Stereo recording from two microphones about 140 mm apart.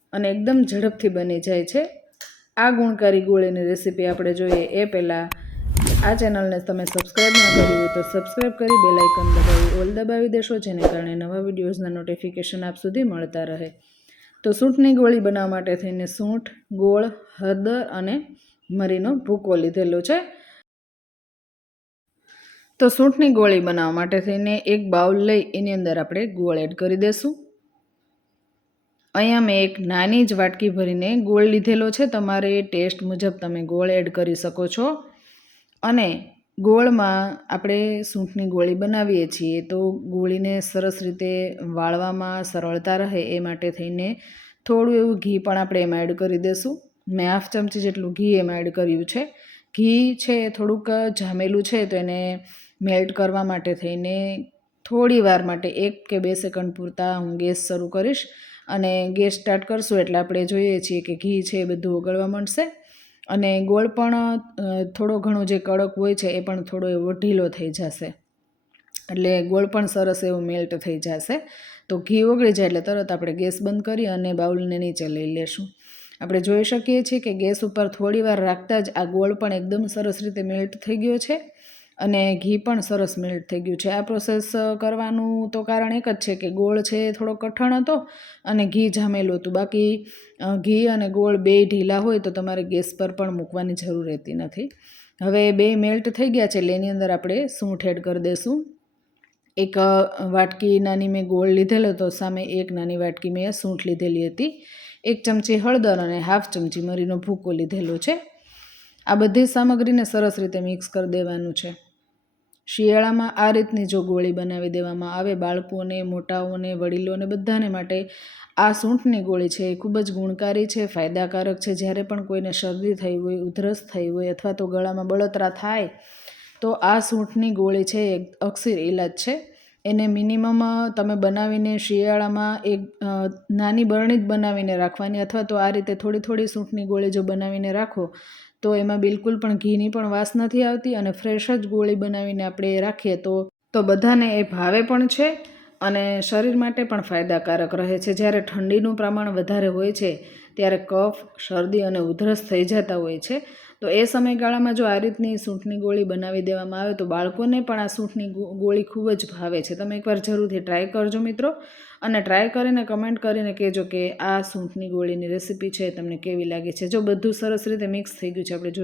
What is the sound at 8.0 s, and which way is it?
A woman's voice, 15° left (ahead or behind).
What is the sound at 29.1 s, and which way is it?
A woman's voice, 10° left (ahead or behind).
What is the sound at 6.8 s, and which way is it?
Speech, centre (ahead or behind).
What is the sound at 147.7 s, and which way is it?
A woman's voice, 15° left (ahead or behind).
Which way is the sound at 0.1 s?
15° left (ahead or behind).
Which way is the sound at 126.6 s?
25° left (ahead or behind).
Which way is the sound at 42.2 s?
20° left (ahead or behind).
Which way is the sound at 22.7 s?
15° left (ahead or behind).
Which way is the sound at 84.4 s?
20° left (ahead or behind).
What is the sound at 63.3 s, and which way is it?
Speech, 20° left (ahead or behind).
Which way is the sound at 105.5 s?
20° left (ahead or behind).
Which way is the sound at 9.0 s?
Centre (ahead or behind).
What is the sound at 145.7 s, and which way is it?
Speech, 15° left (ahead or behind).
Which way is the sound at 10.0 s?
15° left (ahead or behind).